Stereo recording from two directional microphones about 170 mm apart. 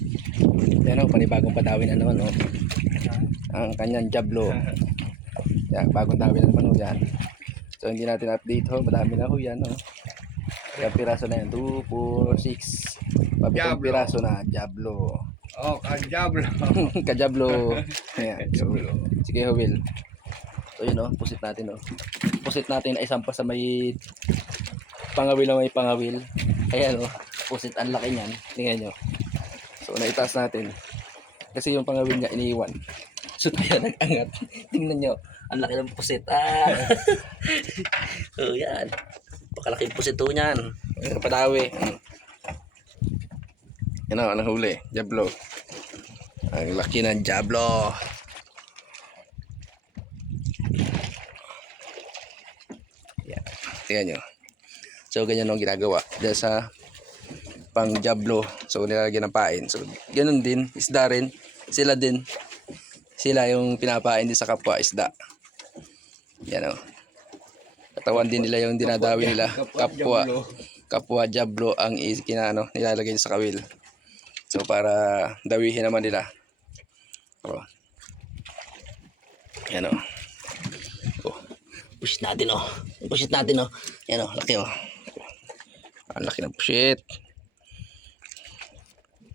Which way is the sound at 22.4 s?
10° left (ahead or behind).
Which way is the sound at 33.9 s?
35° left (ahead or behind).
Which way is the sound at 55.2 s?
15° left (ahead or behind).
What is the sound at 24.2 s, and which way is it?
Trickle, 60° right (ahead or behind).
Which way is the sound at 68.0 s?
5° left (ahead or behind).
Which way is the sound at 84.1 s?
20° left (ahead or behind).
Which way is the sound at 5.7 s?
10° left (ahead or behind).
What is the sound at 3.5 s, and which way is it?
Speech, 15° left (ahead or behind).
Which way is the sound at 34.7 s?
15° left (ahead or behind).